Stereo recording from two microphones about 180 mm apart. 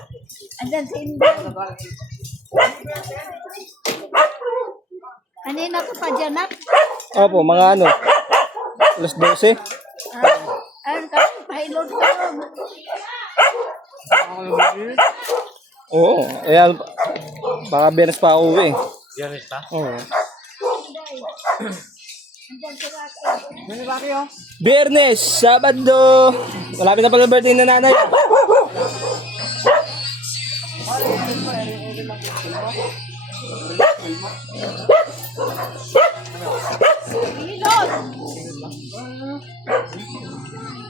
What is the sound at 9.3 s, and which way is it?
Speech, 25° right (ahead or behind).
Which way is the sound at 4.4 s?
Centre (ahead or behind).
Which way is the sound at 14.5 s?
10° left (ahead or behind).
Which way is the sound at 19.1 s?
5° right (ahead or behind).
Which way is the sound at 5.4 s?
5° right (ahead or behind).